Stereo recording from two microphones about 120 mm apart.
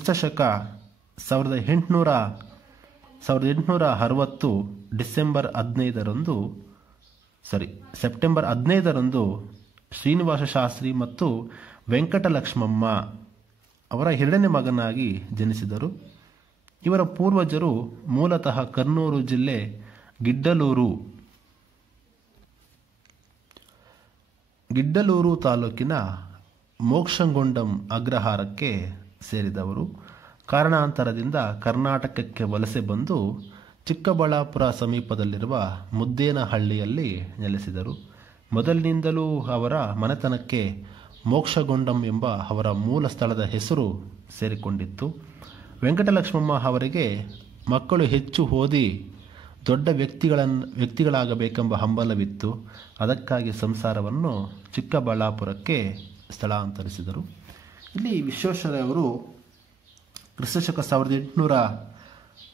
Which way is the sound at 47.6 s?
50° right (ahead or behind).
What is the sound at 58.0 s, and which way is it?
Speech, 20° right (ahead or behind).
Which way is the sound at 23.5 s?
35° right (ahead or behind).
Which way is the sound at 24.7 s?
30° right (ahead or behind).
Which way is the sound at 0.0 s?
25° right (ahead or behind).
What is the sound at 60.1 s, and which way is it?
A man's voice, 25° right (ahead or behind).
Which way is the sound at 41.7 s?
40° right (ahead or behind).